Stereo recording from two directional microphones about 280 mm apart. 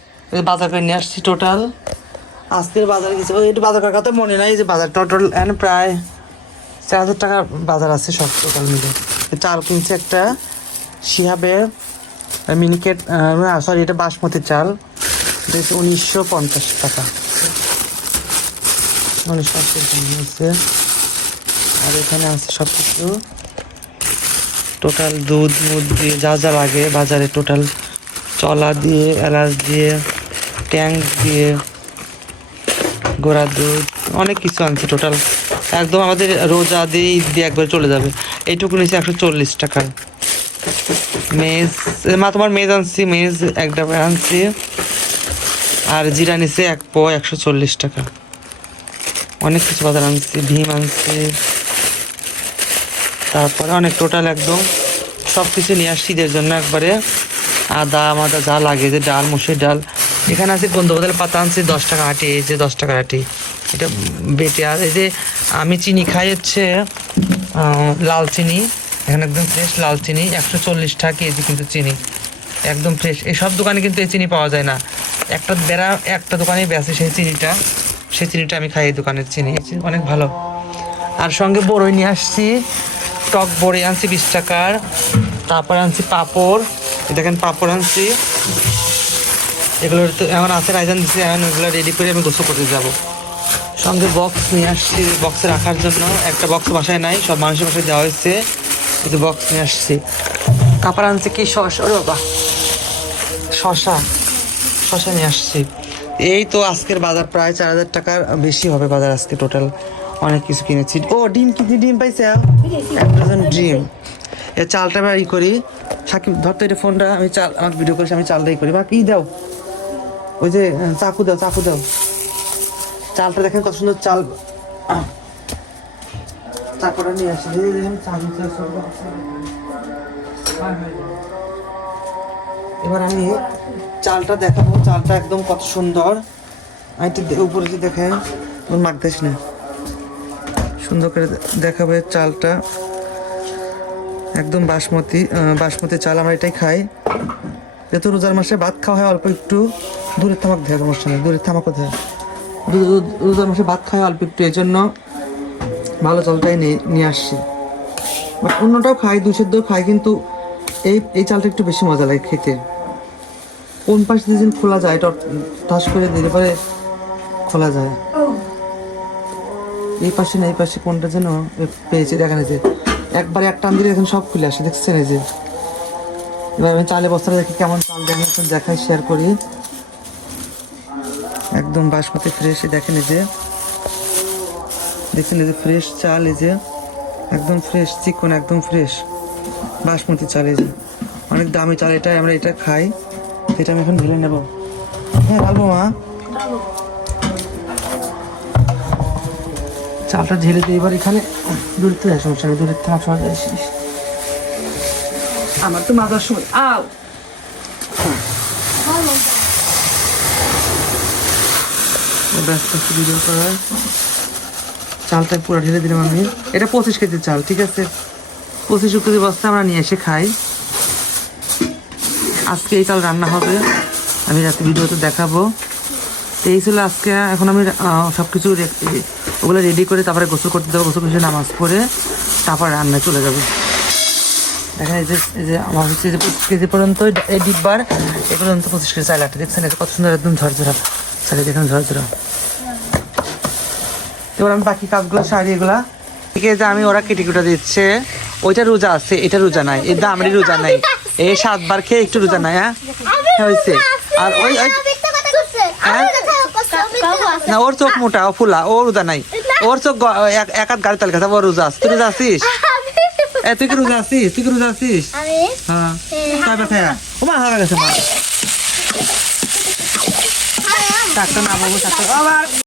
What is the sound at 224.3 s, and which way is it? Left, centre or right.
Speech, centre.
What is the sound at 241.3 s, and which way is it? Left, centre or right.
Speech, centre.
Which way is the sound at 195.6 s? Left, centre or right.
Left.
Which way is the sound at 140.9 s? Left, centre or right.
Left.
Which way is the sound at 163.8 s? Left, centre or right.
Centre.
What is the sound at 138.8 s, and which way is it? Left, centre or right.
Speech, left.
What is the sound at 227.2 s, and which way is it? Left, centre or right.
Speech, centre.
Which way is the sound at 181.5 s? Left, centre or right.
Left.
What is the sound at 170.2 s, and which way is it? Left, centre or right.
Speech, centre.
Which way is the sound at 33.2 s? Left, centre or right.
Centre.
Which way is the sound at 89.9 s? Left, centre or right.
Centre.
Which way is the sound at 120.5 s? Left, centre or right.
Left.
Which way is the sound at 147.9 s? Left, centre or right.
Left.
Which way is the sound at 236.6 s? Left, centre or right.
Centre.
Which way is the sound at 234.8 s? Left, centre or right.
Centre.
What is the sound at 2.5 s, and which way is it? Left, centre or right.
A man's voice, left.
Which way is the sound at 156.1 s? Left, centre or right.
Centre.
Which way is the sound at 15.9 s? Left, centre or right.
Centre.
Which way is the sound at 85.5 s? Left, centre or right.
Centre.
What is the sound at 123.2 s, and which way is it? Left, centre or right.
Speech, left.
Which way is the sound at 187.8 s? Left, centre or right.
Left.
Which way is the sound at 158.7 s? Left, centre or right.
Centre.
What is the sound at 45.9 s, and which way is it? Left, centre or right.
Speech, centre.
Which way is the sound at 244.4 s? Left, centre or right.
Centre.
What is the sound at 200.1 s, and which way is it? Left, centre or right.
Speech, centre.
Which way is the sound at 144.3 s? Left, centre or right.
Left.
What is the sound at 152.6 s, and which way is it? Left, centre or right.
A man's voice, centre.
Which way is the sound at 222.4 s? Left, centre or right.
Centre.